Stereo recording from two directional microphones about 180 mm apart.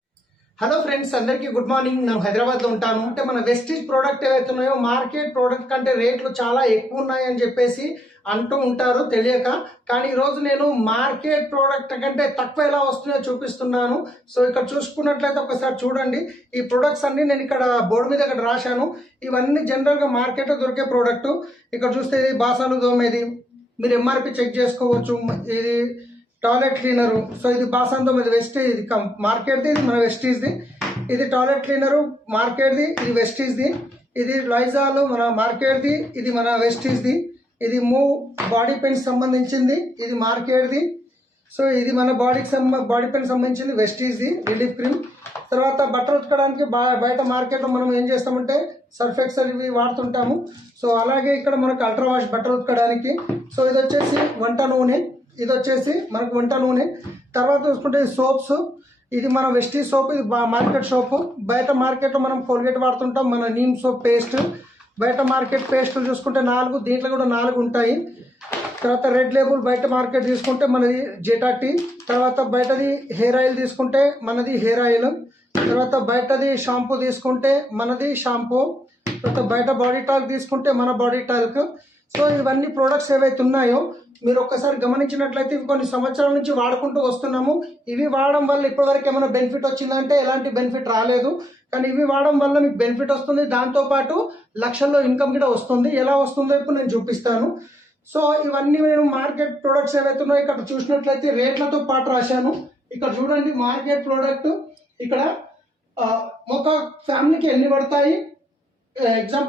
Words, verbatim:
Hello friends, అందరికీ good morning. నేను హైదరాబాద్లో ఉంటాను. అంటే మన వెస్టీజ్ ప్రోడక్ట్ ఏవైతే ఉన్నాయో మార్కెట్ ప్రోడక్ట్ కంటే రేట్లు చాలా ఎక్కువ ఉన్నాయని చెప్పేసి అంటూ ఉంటారు తెలియక. కానీ ఈరోజు నేను మార్కెట్ ప్రోడక్ట్ కంటే తక్కువ ఎలా వస్తున్నాయో చూపిస్తున్నాను. సో ఇక్కడ చూసుకున్నట్లయితే ఒకసారి చూడండి. ఈ ప్రొడక్ట్స్ అన్ని నేను ఇక్కడ బోర్డు మీద ఇక్కడ రాశాను. ఇవన్నీ జనరల్గా మార్కెట్లో దొరికే ప్రోడక్ట్. ఇక్కడ చూస్తే ఇది బాసాలు దోమేది, మీరు ఎంఆర్పి చెక్ చేసుకోవచ్చు. ఇది టాయిలెట్ క్లీనరు. సో ఇది బాసంతో ఇది వెస్టీజ్, ఇది మార్కెట్ది, ఇది మన వెస్టీజ్ది. ఇది టాయిలెట్ క్లీనరు మార్కెట్ది, ఇది వెస్టీజ్ది. ఇది లైజాల్ మన మార్కెట్ది, ఇది మన వెస్టీజ్ది. ఇది మూవ్ బాడీ పెయిన్స్ సంబంధించింది, ఇది మార్కెట్ది. సో ఇది మన బాడీకి సంబ బాడీ పెయిన్ సంబంధించింది వెస్టీజ్ది రిలీఫ్ క్రీమ్. తర్వాత బట్టలు ఉతకడానికి బయట మార్కెట్లో మనం ఏం చేస్తామంటే సర్ఫ్ ఎక్సెల్ ఇవి వాడుతుంటాము. సో అలాగే ఇక్కడ మనకు అల్ట్రా వాష్ బట్టలు ఉతకడానికి. సో ఇది వచ్చేసి వంట నూనె, ఇది వచ్చేసి మనకు వంట నూనె. తర్వాత చూసుకుంటే సోప్స్, ఇది మన వెస్టీజ్ సోప్, ఇది మార్కెట్ సోపు. బయట మార్కెట్లో మనం కోల్గేట్ వాడుతుంటాం, మన నీమ్ సోప్ పేస్ట్. బయట మార్కెట్ పేస్టులు చూసుకుంటే నాలుగు, దీంట్లో కూడా నాలుగు ఉంటాయి. తర్వాత రెడ్ లేబుల్ బయట మార్కెట్ తీసుకుంటే మనది జెటాటీ. తర్వాత బయటది హెయిర్ ఆయిల్ తీసుకుంటే మనది హెయిర్ ఆయిల్. తర్వాత బయటది షాంపూ తీసుకుంటే మనది షాంపూ. తర్వాత బయట బాడీ టాల్క్ తీసుకుంటే మన బాడీ టాల్క్. సో ఇవన్నీ ప్రోడక్ట్స్ ఏవైతే ఉన్నాయో మీరు ఒక్కసారి గమనించినట్లయితే ఇవి కొన్ని సంవత్సరాల నుంచి వాడుకుంటూ వస్తున్నాము. ఇవి వాడడం వల్ల ఇప్పటివరకు ఏమైనా బెనిఫిట్ వచ్చిందంటే ఎలాంటి బెనిఫిట్ రాలేదు. కానీ ఇవి వాడడం వల్ల మీకు బెనిఫిట్ వస్తుంది, దాంతోపాటు లక్షల్లో ఇన్కమ్ కూడా వస్తుంది. ఎలా వస్తుందో ఇప్పుడు నేను చూపిస్తాను. సో ఇవన్నీ నేను మార్కెట్ ప్రోడక్ట్స్ ఏవైతే ఉన్నాయో ఇక్కడ చూసినట్లయితే రేట్లతో పాటు రాశాను. ఇక్కడ చూడండి మార్కెట్ ప్రోడక్ట్. ఇక్కడ ఒక ఫ్యామిలీకి ఎన్ని పడతాయి, ఎగ్జాంపుల్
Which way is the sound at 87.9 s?
5° right (ahead or behind).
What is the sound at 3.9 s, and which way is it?
Speech, centre (ahead or behind).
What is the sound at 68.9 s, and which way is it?
Speech, 10° right (ahead or behind).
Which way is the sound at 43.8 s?
15° right (ahead or behind).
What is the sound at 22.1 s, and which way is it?
A man's voice, centre (ahead or behind).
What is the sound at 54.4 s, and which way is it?
A man's voice, 20° right (ahead or behind).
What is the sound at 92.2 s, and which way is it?
Speech, centre (ahead or behind).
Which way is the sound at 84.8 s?
5° right (ahead or behind).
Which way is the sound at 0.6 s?
Centre (ahead or behind).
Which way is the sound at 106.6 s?
30° right (ahead or behind).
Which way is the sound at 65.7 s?
10° right (ahead or behind).